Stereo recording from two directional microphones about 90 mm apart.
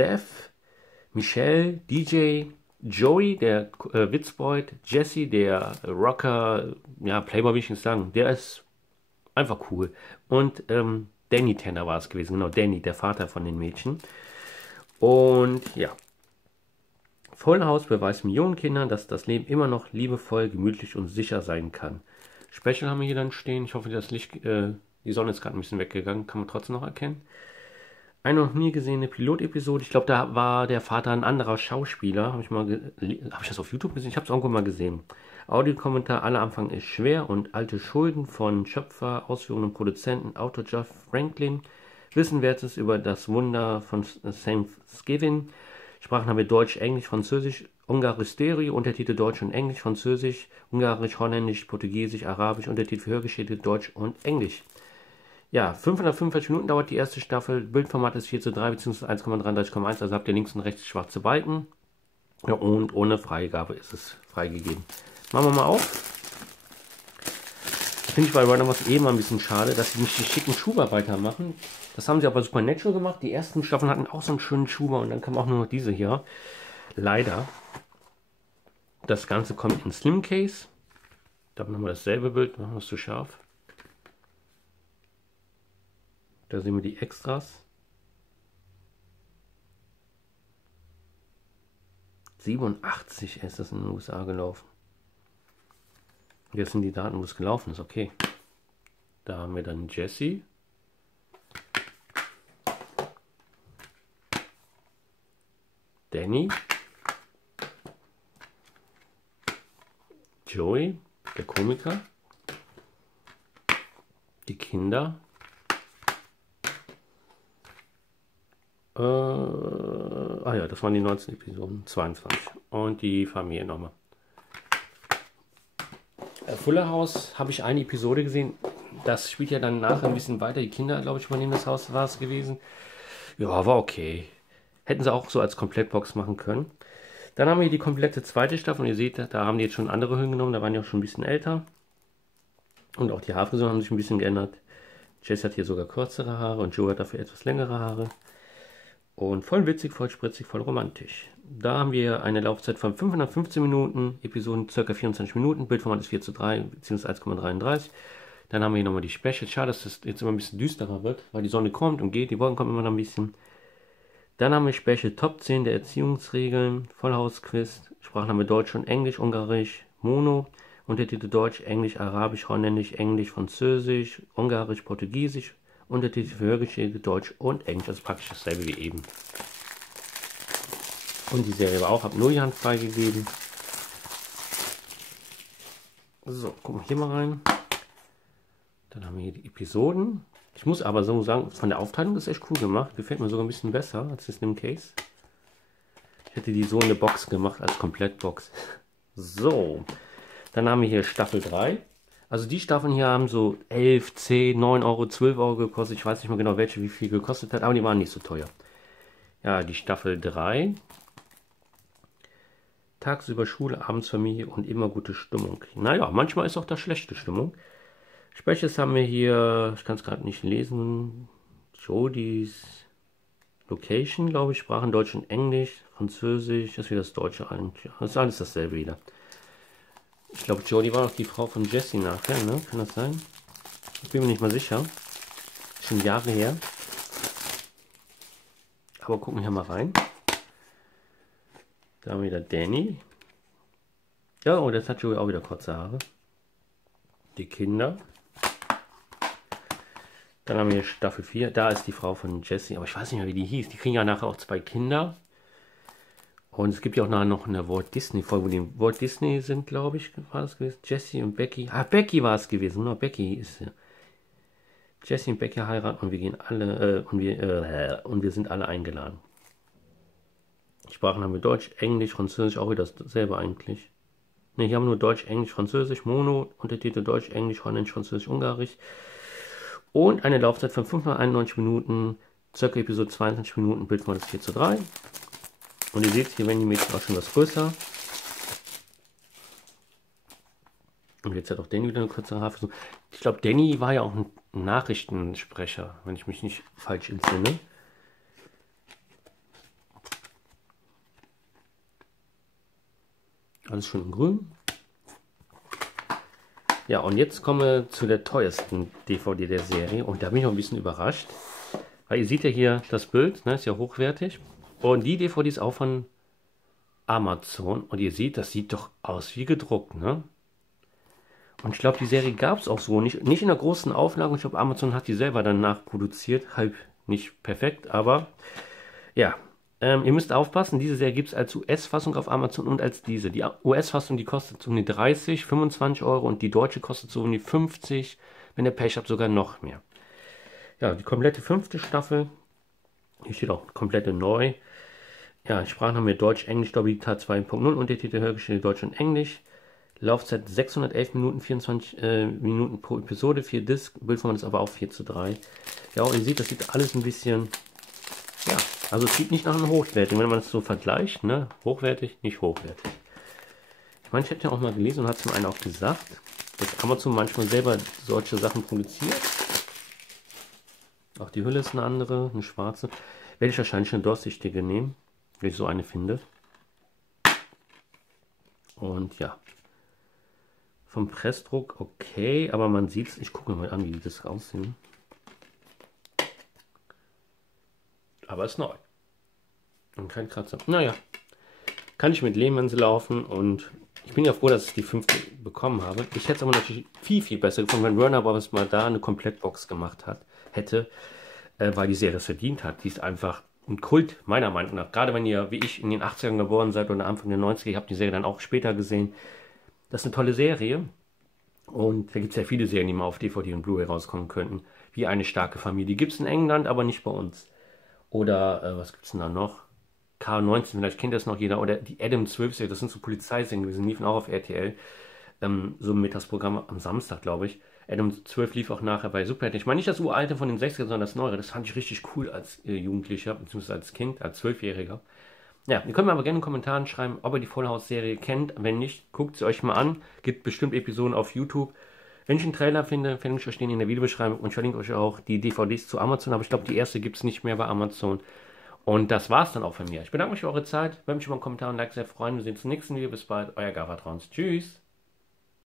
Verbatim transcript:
Steph, Michelle, D J, Joey, der äh, Witzbold, Jesse, der Rocker, ja, Playboy will ich nicht sagen, der ist einfach cool. Und ähm, Danny Tanner war es gewesen, genau, Danny, der Vater von den Mädchen. Und ja, Full House beweist Millionen Kindern, dass das Leben immer noch liebevoll, gemütlich und sicher sein kann. Special haben wir hier dann stehen. Ich hoffe, das Licht, äh, die Sonne ist gerade ein bisschen weggegangen, kann man trotzdem noch erkennen. Eine noch nie gesehene Pilot-Episode. Ich glaube, da war der Vater ein anderer Schauspieler. Habe ich mal, habe ich das auf YouTube gesehen? Ich habe es irgendwo mal gesehen. Audiokommentar: Aller Anfang ist schwer und alte Schulden von Schöpfer, ausführenden Produzenten Autor Jeff Franklin. Wissenswertes über das Wunder von Thanksgiving. Sprachen haben wir Deutsch, Englisch, Französisch, Ungarisch Stereo, Untertitel Deutsch und Englisch, Französisch, Ungarisch, Holländisch, Portugiesisch, Arabisch, Untertitel für Hörgeräte Deutsch und Englisch. Ja, fünfhundertfünfundvierzig Minuten dauert die erste Staffel. Bildformat ist vier zu drei bzw. eins Komma dreiunddreißig Komma eins, also habt ihr links und rechts schwarze Balken. Ja, und ohne Freigabe ist es freigegeben. Machen wir mal auf. Finde ich bei Runnerbox eh mal ein bisschen schade, dass sie nicht die schicken Schuber weitermachen. Das haben sie aber Supernatural gemacht. Die ersten Staffeln hatten auch so einen schönen Schuber und dann kam auch nur noch diese hier. Leider. Das Ganze kommt in Slim Case. Da haben wir dasselbe Bild, machen wir es zu scharf. Da sehen wir die Extras. siebenundachtzig ist das in den U S A gelaufen. Jetzt sind die Daten, wo es gelaufen ist. Okay. Da haben wir dann Jesse. Danny. Joey, der Komiker. Die Kinder. Äh, ah ja, das waren die neunzehn Episoden, zweiundzwanzig. Und die Familie nochmal. Äh, Fuller House habe ich eine Episode gesehen. Das spielt ja dann nachher ein bisschen weiter. Die Kinder, glaube ich, übernehmen das Haus, war es gewesen. Ja, war okay. Hätten sie auch so als Komplettbox machen können. Dann haben wir hier die komplette zweite Staffel. Und ihr seht, da haben die jetzt schon andere Höhen genommen. Da waren die auch schon ein bisschen älter. Und auch die Haarfrisuren haben sich ein bisschen geändert. Jess hat hier sogar kürzere Haare und Joe hat dafür etwas längere Haare. Und voll witzig, voll spritzig, voll romantisch. Da haben wir eine Laufzeit von fünfhundertfünfzehn Minuten, Episoden ca. vierundzwanzig Minuten, Bildformat ist vier zu drei bzw. eins Komma dreiunddreißig. Dann haben wir hier nochmal die Special. Schade, dass das jetzt immer ein bisschen düsterer wird, weil die Sonne kommt und geht, die Wolken kommen immer noch ein bisschen. Dann haben wir Special Top zehn der Erziehungsregeln, Vollhausquiz, Sprachname Deutsch und Englisch, Ungarisch, Mono, Untertitel Deutsch, Englisch, Arabisch, Holländisch, Englisch, Französisch, Ungarisch, Portugiesisch, Untertitel für Hörgeräte Deutsch und Englisch, das ist praktisch dasselbe wie eben. Und die Serie war auch ab null Jahren freigegeben. So, gucken wir hier mal rein. Dann haben wir hier die Episoden. Ich muss aber so sagen, von der Aufteilung ist echt cool gemacht. Gefällt mir sogar ein bisschen besser als das im Case. Ich hätte die so in eine Box gemacht als Komplettbox. So, dann haben wir hier Staffel drei. Also die Staffeln hier haben so elf, zehn, neun Euro, zwölf Euro gekostet. Ich weiß nicht mehr genau, welche wie viel gekostet hat, aber die waren nicht so teuer. Ja, die Staffel drei. Tagsüber Schule, abends Familie und immer gute Stimmung. Naja, manchmal ist auch da schlechte Stimmung. Specials haben wir hier, ich kann es gerade nicht lesen, Jodys Location, glaube ich, Sprachen Deutsch und Englisch, Französisch, das ist wieder das Deutsche eigentlich. Das ist alles dasselbe wieder. Ich glaube, Jodie war auch die Frau von Jesse nachher, ne? Kann das sein? Ich bin mir nicht mal sicher. Schon Jahre her. Aber gucken wir hier mal rein. Da haben wir wieder Danny. Ja, und jetzt hat Joey auch wieder kurze Haare. Die Kinder. Dann haben wir Staffel vier. Da ist die Frau von Jessie. Aber ich weiß nicht mehr, wie die hieß. Die kriegen ja nachher auch zwei Kinder. Und es gibt ja auch nachher noch eine Walt Disney Folge, wo die in Walt Disney sind, glaube ich. War das gewesen? Jessie und Becky. Ah, Becky war es gewesen. Nur Becky ist sie. Jessie und Becky heiraten und wir gehen alle, äh, und, wir, äh, und wir sind alle eingeladen. Die Sprachen haben wir Deutsch, Englisch, Französisch, auch wieder dasselbe eigentlich. Ne, hier haben wir nur Deutsch, Englisch, Französisch, Mono, Untertitel Deutsch, Englisch, Holländisch, Französisch, Ungarisch. Und eine Laufzeit von fünf mal einundneunzig Minuten, circa Episode zweiundzwanzig Minuten, Bildformat ist vier zu drei. Und ihr seht hier, wenn die Mädchen auch schon was größer. Und jetzt hat auch Danny wieder eine kurze Haare. Ich glaube, Danny war ja auch ein Nachrichtensprecher, wenn ich mich nicht falsch entsinne. Alles schön in grün. Ja, und jetzt kommen wir zu der teuersten D V D der Serie. Und da bin ich auch ein bisschen überrascht. Weil ihr seht ja hier das Bild, ne, ist ja hochwertig. Und die D V D ist auch von Amazon. Und ihr seht, das sieht doch aus wie gedruckt, ne? Und ich glaube, die Serie gab es auch so. Nicht, nicht in der großen Auflage. Ich glaube, Amazon hat die selber dann nachproduziert. Halb nicht perfekt, aber ja. Ähm, ihr müsst aufpassen, diese Serie gibt es als U S-Fassung auf Amazon und als diese. Die U S-Fassung, die kostet so um die dreißig, fünfundzwanzig Euro und die deutsche kostet so um die fünfzig, wenn ihr Pech habt, sogar noch mehr. Ja, die komplette fünfte Staffel. Hier steht auch komplette neu. Ja, Sprachen haben wir Deutsch, Englisch, Dolby Digital zwei Punkt null und der Titel Hörgestellte Deutsch und Englisch. Laufzeit sechshundertelf Minuten, vierundzwanzig äh, Minuten pro Episode, vier Disc, Bildformat ist aber auch vier zu drei. Ja, und ihr seht, das sieht alles ein bisschen, ja, also es sieht nicht nach einem hochwertigen, wenn man es so vergleicht, ne, hochwertig, nicht hochwertig. Ich meine, ich hätte ja auch mal gelesen und hat es mir einer auch gesagt, dass Amazon manchmal selber solche Sachen produziert. Auch die Hülle ist eine andere, eine schwarze. Werde ich wahrscheinlich eine durchsichtige nehmen, wenn ich so eine finde. Und ja. Vom Pressdruck okay, aber man sieht es, ich gucke mir mal an, wie die das aussehen. Aber es ist neu. Und kein Kratzer. Naja, kann ich mit leben, wenn sie laufen. Und ich bin ja froh, dass ich die fünfte bekommen habe. Ich hätte es aber natürlich viel, viel besser gefunden, wenn Warner Bros. Mal da eine Komplettbox gemacht hat, hätte, äh, weil die Serie es verdient hat. Die ist einfach ein Kult, meiner Meinung nach. Gerade wenn ihr, wie ich, in den achtzigern geboren seid oder Anfang der neunziger, ich habe die Serie dann auch später gesehen. Das ist eine tolle Serie. Und da gibt es ja viele Serien, die mal auf D V D und Blu-ray rauskommen könnten. Wie Eine starke Familie. Die gibt es in England, aber nicht bei uns. Oder, äh, was gibt es denn da noch? K neunzehn, vielleicht kennt das noch jeder. Oder die Adam zwölf Serie, das sind so Polizeiserien gewesen, liefen auch auf R T L. Ähm, so ein Mittagsprogramm am Samstag, glaube ich. Adam zwölf lief auch nachher bei Super R T L. Ich meine nicht das uralte von den sechzigern, sondern das neuere. Das fand ich richtig cool als äh, Jugendlicher, beziehungsweise als Kind, als Zwölfjähriger. Ja, ihr könnt mir aber gerne in den Kommentaren schreiben, ob ihr die Full House Serie kennt. Wenn nicht, guckt sie euch mal an. Gibt bestimmt Episoden auf YouTube. Wenn ich einen Trailer finde, verlinke ich euch den in der Videobeschreibung und ich verlinke euch auch die D V Ds zu Amazon. Aber ich glaube, die erste gibt es nicht mehr bei Amazon. Und das war es dann auch von mir. Ich bedanke mich für eure Zeit. Würde mich über einen Kommentar und Like sehr freuen. Wir sehen uns im nächsten Video. Bis bald. Euer Gavatrons. Tschüss.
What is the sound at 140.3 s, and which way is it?
Speech, 30° left (ahead or behind).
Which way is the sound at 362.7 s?
35° left (ahead or behind).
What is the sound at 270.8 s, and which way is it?
Speech, 30° left (ahead or behind).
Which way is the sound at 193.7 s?
25° left (ahead or behind).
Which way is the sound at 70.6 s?
45° left (ahead or behind).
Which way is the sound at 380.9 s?
30° left (ahead or behind).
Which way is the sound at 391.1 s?
40° left (ahead or behind).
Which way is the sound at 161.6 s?
25° left (ahead or behind).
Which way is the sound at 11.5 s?
5° left (ahead or behind).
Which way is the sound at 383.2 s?
45° left (ahead or behind).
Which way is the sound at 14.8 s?
40° left (ahead or behind).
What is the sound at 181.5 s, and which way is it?
Speech, 45° left (ahead or behind).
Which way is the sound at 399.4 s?
45° left (ahead or behind).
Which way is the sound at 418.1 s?
90° left.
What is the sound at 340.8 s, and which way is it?
Speech, 25° left (ahead or behind).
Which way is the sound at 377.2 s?
5° left (ahead or behind).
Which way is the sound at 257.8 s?
35° left (ahead or behind).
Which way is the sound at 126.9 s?
80° left.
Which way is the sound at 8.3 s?
5° left (ahead or behind).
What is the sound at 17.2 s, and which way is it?
Speech, 25° left (ahead or behind).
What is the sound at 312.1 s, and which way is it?
Speech, 15° left (ahead or behind).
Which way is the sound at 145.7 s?
50° left (ahead or behind).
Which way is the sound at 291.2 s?
30° left (ahead or behind).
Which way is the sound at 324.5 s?
15° left (ahead or behind).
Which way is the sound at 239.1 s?
20° left (ahead or behind).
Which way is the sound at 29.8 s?
10° left (ahead or behind).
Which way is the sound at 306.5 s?
40° left (ahead or behind).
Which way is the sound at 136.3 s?
35° left (ahead or behind).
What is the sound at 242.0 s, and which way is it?
Speech, 25° left (ahead or behind).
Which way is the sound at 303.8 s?
50° left (ahead or behind).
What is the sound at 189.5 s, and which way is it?
Speech, 30° left (ahead or behind).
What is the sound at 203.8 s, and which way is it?
Speech, 5° left (ahead or behind).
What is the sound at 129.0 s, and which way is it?
Speech, 65° left (ahead or behind).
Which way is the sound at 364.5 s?
75° left (ahead or behind).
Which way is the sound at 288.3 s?
30° left (ahead or behind).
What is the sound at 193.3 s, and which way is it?
Speech, 45° left (ahead or behind).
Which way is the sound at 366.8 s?
55° left (ahead or behind).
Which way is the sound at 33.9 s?
20° left (ahead or behind).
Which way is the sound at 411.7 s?
30° left (ahead or behind).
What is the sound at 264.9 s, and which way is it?
Speech, 30° left (ahead or behind).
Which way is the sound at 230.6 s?
55° left (ahead or behind).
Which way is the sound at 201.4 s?
55° left (ahead or behind).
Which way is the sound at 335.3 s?
15° left (ahead or behind).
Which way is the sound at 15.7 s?
25° left (ahead or behind).